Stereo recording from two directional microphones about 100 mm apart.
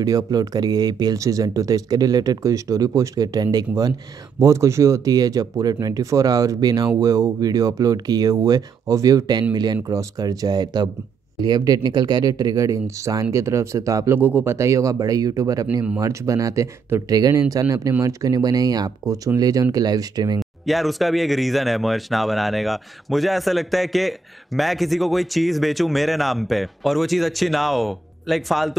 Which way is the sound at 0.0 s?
40° right (ahead or behind).